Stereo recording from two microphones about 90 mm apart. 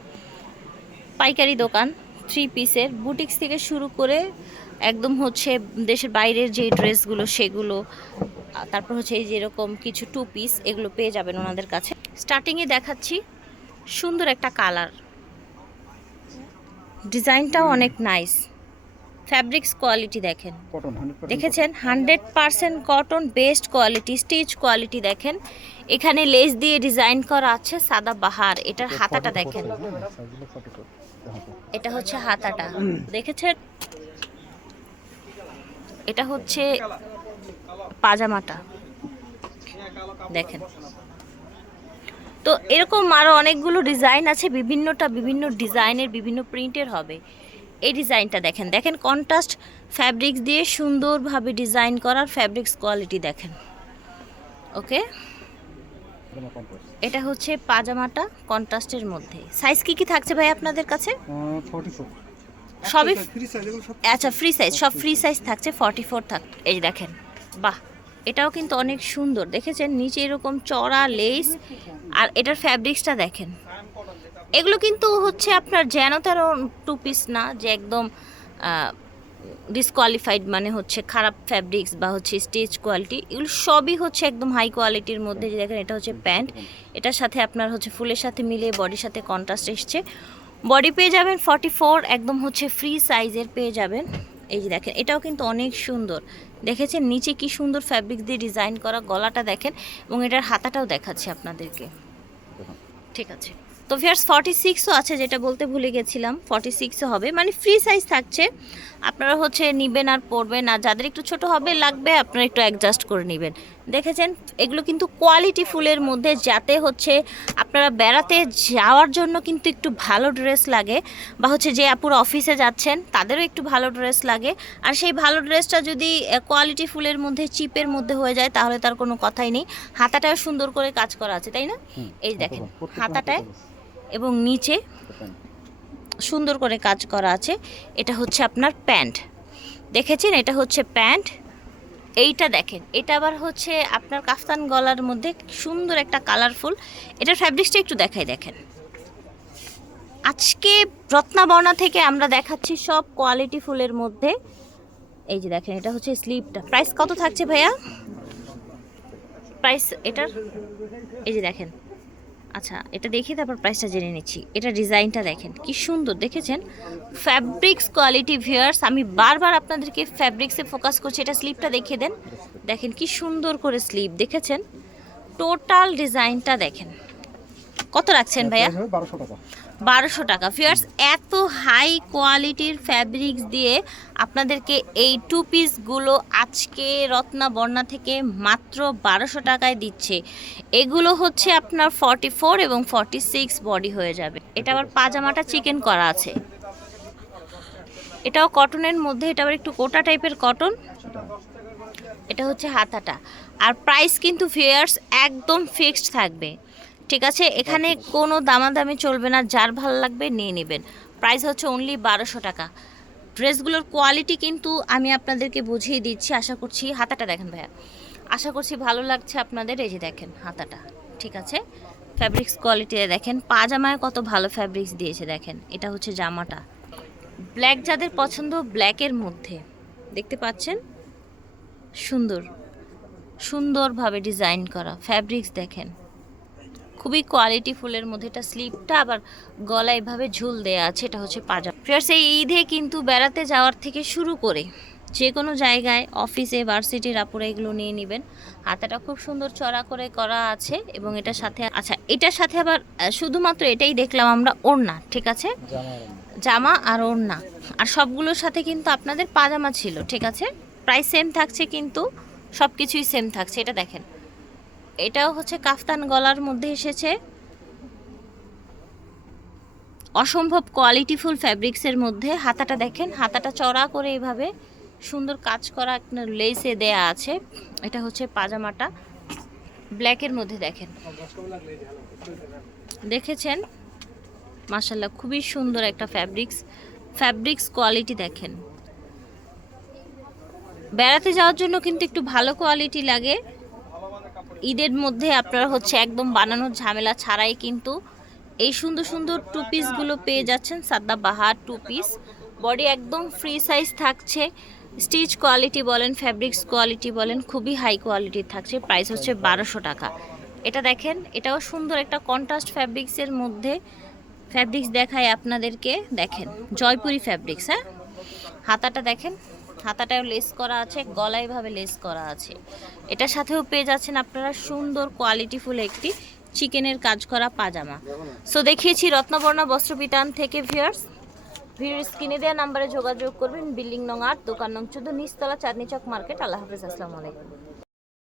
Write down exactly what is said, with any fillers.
পাইকারি দোকান, থ্রি পিসের বুটিক্স থেকে শুরু করে একদম হচ্ছে দেশের বাইরের যে ড্রেসগুলো সেগুলো, তারপর হচ্ছে এই যেরকম কিছু টু পিস, এগুলো পেয়ে যাবেন ওনাদের কাছে। স্টার্টিংয়ে দেখাচ্ছি সুন্দর একটা কালার, ডিজাইনটাও অনেক নাইস, ফ্যাব্রিক্স কোয়ালিটি দেখেন, দেখেছেন hundred percent cotton, best quality, stitch quality দেখেন। এখানে লেস দিয়ে ডিজাইন করা আছে সাদা বাহার। এটার হাতাটা দেখেন, এটা হচ্ছে হাতাটা, দেখেছেন? এটা হচ্ছে পাজামাটা দেখেন। তো এরকম আরও অনেকগুলো ডিজাইন আছে, বিভিন্নটা বিভিন্ন ডিজাইনের বিভিন্ন প্রিন্টের হবে। এই ডিজাইনটা দেখেন, দেখেন কন্ট্রাস্ট ফ্যাব্রিক্স দিয়ে সুন্দরভাবে ডিজাইন করার, ফ্যাব্রিক্স কোয়ালিটি দেখেন। ওকে, এটা হচ্ছে পাজামাটা কন্ট্রাস্টের মধ্যে। সাইজ কি কি থাকছে ভাই আপনাদের কাছে? সবই আচ্ছা ফ্রি সাইজ, সব ফ্রি সাইজ থাকছে, ফর্টি ফোর থাক। এই দেখেন, বাহ, এটাও কিন্তু অনেক সুন্দর, দেখেছেন? নিচে এরকম চড়া লেস, আর এটার ফ্যাব্রিক্সটা দেখেন। এগুলো কিন্তু হচ্ছে আপনার যেন তেরো টু পিস না যে একদম ডিসকোয়ালিফাইড, মানে হচ্ছে খারাপ ফ্যাব্রিক্স বা হচ্ছে স্টিচ কোয়ালিটি, এগুলো সবই হচ্ছে একদম হাই কোয়ালিটির মধ্যে। যে দেখেন, এটা হচ্ছে প্যান্ট, এটার সাথে আপনার হচ্ছে ফুলের সাথে মিলিয়ে বডির সাথে কন্ট্রাস্ট এসছে। বডি পেয়ে যাবেন ফর্টি ফোর, একদম হচ্ছে ফ্রি সাইজের পেয়ে যাবেন। এই যে দেখেন, এটাও কিন্তু অনেক সুন্দর, দেখেছেন? নিচে কি সুন্দর ফ্যাব্রিক্স দিয়ে ডিজাইন করা, গলাটা দেখেন, এবং এটার হাতাটাও দেখাচ্ছি আপনাদেরকে। ঠিক আছে, তো ভিউয়ার্স ফর্টি সিক্সও আছে, যেটা বলতে ভুলে গেছিলাম, ফর্টি সিক্সও হবে, মানে ফ্রি সাইজ থাকছে। আপনারা হচ্ছে নেবেন আর পরবেন, আর যাদের একটু ছোট হবে লাগবে আপনারা একটু অ্যাডজাস্ট করে নেবেন। দেখেছেন, এগুলো কিন্তু কোয়ালিটি ফুলের মধ্যে, যাতে হচ্ছে আপনারা বেড়াতে যাওয়ার জন্য কিন্তু একটু ভালো ড্রেস লাগে, বা হচ্ছে যে আপুর অফিসে যাচ্ছেন তাদেরও একটু ভালো ড্রেস লাগে। আর সেই ভালো ড্রেসটা যদি কোয়ালিটি ফুলের মধ্যে, চিপের মধ্যে হয়ে যায়, তাহলে তার কোনো কথাই নেই। হাতাটাও সুন্দর করে কাজ করা আছে, তাই না? এই দেখেন হাতাটায়, এবং নিচে সুন্দর করে কাজ করা আছে। এটা হচ্ছে আপনার প্যান্ট, দেখেছেন? এটা হচ্ছে প্যান্ট। এইটা দেখেন, এটা আবার হচ্ছে আপনার কাফতান গলার মধ্যে সুন্দর একটা কালারফুল। এটার ফ্যাব্রিক্সটা একটু দেখাই, দেখেন। আজকে রত্নাবর্ণা থেকে আমরা দেখাচ্ছি সব কোয়ালিটি ফুলের মধ্যে। এই যে দেখেন, এটা হচ্ছে স্লিভটা। প্রাইস কত থাকছে ভাইয়া? প্রাইস এটার, এই যে দেখেন, আচ্ছা এটা দেখি তারপর প্রাইসটা জেনে নিচ্ছি। এটা ডিজাইনটা দেখেন কি সুন্দর, দেখেছেন? ফ্যাব্রিক্স কোয়ালিটি ভিউয়ার্স, আমি বারবার আপনাদেরকে ফ্যাব্রিক্সে ফোকাস করছি। এটা স্লিভটা দেখিয়ে দেন, দেখেন কি সুন্দর করে স্লিভ, দেখেছেন? টোটাল ডিজাইনটা দেখেন, কত রাখছেন ভাইয়া? বারোশো টাকা। বারোশো টাকা। ভিউয়ার্স, এত হাই কোয়ালিটির ফ্যাব্রিক্স দিয়ে আপনাদেরকে এই টু পিসগুলো আজকে রত্না বর্ণা থেকে মাত্র বারোশো টাকায় দিচ্ছে। এগুলো হচ্ছে আপনার ফর্টি ফোর এবং ফর্টি সিক্স বডি হয়ে যাবে। এটা আবার পাজামাটা চিকেন করা আছে, এটাও কটনের মধ্যে, এটা আবার একটু কোটা টাইপের কটন। এটা হচ্ছে হাতাটা। আর প্রাইস কিন্তু ভিউয়ার্স একদম ফিক্সড থাকবে, ঠিক আছে? এখানে কোনো দামাদামি চলবে না, যার ভালো লাগবে নিয়ে নেবেন। প্রাইস হচ্ছে অনলি বারোশো টাকা। ড্রেসগুলোর কোয়ালিটি কিন্তু আমি আপনাদেরকে বুঝিয়ে দিচ্ছি, আশা করছি। হাতাটা দেখেন ভাইয়া, আশা করছি ভালো লাগছে আপনাদের। এই যে দেখেন হাতাটা, ঠিক আছে? ফ্যাব্রিক্স কোয়ালিটি দেখেন, পাজামায় কত ভালো ফ্যাব্রিক্স দিয়েছে দেখেন। এটা হচ্ছে জামাটা। ব্ল্যাক যাদের পছন্দ, ব্ল্যাকের মধ্যে দেখতে পাচ্ছেন, সুন্দর সুন্দরভাবে ডিজাইন করা ফ্যাব্রিক্স দেখেন, খুবই কোয়ালিটি ফুলের মধ্যে। এটা স্লিপটা আবার গলায় এভাবে ঝুল দেয়া আছে। এটা হচ্ছে পাজামা। ফিয়ার্স, এই ঈদে কিন্তু বেড়াতে যাওয়ার থেকে শুরু করে যে কোনো জায়গায়, অফিসে, ভার্সিটির আপুরা এগুলো নিয়ে নেবেন। হাতাটা খুব সুন্দর চড়া করে করা আছে এবং এটার সাথে, আচ্ছা এটার সাথে আবার শুধুমাত্র এটাই দেখলাম আমরা, ওড়না, ঠিক আছে? জামা আর ওড়না, আর সবগুলোর সাথে কিন্তু আপনাদের পাজামা ছিল, ঠিক আছে? প্রাইস সেম থাকছে, কিন্তু সব কিছুই সেম থাকছে। এটা দেখেন, এটাও হচ্ছে কাফতান গলার মধ্যে এসেছে, অসম্ভব কোয়ালিটিফুল ফ্যাব্রিক্সের মধ্যে। হাতাটা দেখেন, হাতাটা চড়া করে এভাবে সুন্দর কাজ করা একটা লেসে দেয়া আছে। এটা হচ্ছে পাজামাটা ব্ল্যাকের মধ্যে দেখেন, দেখেছেন? মাশাআল্লাহ, খুবই সুন্দর একটা ফ্যাব্রিক্স। ফ্যাব্রিক্স কোয়ালিটি দেখেন। বেড়াতে যাওয়ার জন্য কিন্তু একটু ভালো কোয়ালিটি লাগে। ঈদের মধ্যে আপনারা হচ্ছে একদম বানানোর ঝামেলা ছাড়াই কিন্তু এই সুন্দর সুন্দর টু পিসগুলো পেয়ে যাচ্ছেন। সাদা বাহার টু পিস, বডি একদম ফ্রি সাইজ থাকছে। স্টিচ কোয়ালিটি বলেন, ফ্যাব্রিক্স কোয়ালিটি বলেন, খুবই হাই কোয়ালিটির থাকছে। প্রাইস হচ্ছে বারোশো টাকা। এটা দেখেন, এটাও সুন্দর একটা কন্ট্রাস্ট ফ্যাব্রিক্সের মধ্যে। ফ্যাব্রিক্স দেখায় আপনাদেরকে, দেখেন জয়পুরি ফ্যাব্রিক্স। হ্যাঁ, হাতাটা দেখেন, হাতাটাও লেস করা আছে, গলায় ভাবে লেস করা আছে। এটার সাথেও পেয়ে যাচ্ছেন আপনারা সুন্দর কোয়ালিটিফুল একটি চিকেনের কাজ করা পাজামা। সো দেখিয়েছি রত্নবর্ণা বস্ত্রবিতান থেকে। ভিউয়ার্স, ভিডিওর স্ক্রিনে দেওয়া নাম্বারে যোগাযোগ করবেন। বিল্ডিং নং আট, দোকান নং চোদ্দ, নিচতলা, চাঁদনি চক মার্কেট। আল্লাহ হাফেজ, আসসালামু আলাইকুম।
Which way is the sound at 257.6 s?
20° left (ahead or behind).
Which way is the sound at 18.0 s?
15° left (ahead or behind).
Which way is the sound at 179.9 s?
10° left (ahead or behind).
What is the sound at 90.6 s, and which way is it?
A woman's voice, centre (ahead or behind).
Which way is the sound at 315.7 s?
Centre (ahead or behind).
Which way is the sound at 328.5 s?
20° left (ahead or behind).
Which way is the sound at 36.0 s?
Centre (ahead or behind).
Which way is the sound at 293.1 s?
Centre (ahead or behind).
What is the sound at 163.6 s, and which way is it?
Speech, 30° left (ahead or behind).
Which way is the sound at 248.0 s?
10° right (ahead or behind).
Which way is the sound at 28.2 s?
Centre (ahead or behind).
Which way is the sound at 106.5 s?
Centre (ahead or behind).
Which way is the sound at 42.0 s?
15° left (ahead or behind).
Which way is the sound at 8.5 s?
10° right (ahead or behind).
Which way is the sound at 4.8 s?
5° right (ahead or behind).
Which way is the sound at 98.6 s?
5° right (ahead or behind).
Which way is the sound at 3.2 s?
25° right (ahead or behind).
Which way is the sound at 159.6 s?
15° left (ahead or behind).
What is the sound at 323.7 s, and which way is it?
A woman's voice, 10° right (ahead or behind).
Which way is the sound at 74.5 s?
Centre (ahead or behind).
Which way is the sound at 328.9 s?
Centre (ahead or behind).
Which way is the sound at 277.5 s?
20° left (ahead or behind).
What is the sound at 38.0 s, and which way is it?
Speech, 20° left (ahead or behind).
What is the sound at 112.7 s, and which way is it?
A woman's voice, 10° right (ahead or behind).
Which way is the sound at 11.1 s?
5° right (ahead or behind).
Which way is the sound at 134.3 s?
15° left (ahead or behind).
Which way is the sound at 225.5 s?
5° left (ahead or behind).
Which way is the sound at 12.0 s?
Centre (ahead or behind).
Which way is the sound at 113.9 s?
25° right (ahead or behind).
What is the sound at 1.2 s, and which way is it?
A woman's voice, 20° right (ahead or behind).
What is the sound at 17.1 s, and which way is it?
A woman's voice, 35° left (ahead or behind).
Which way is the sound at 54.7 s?
Centre (ahead or behind).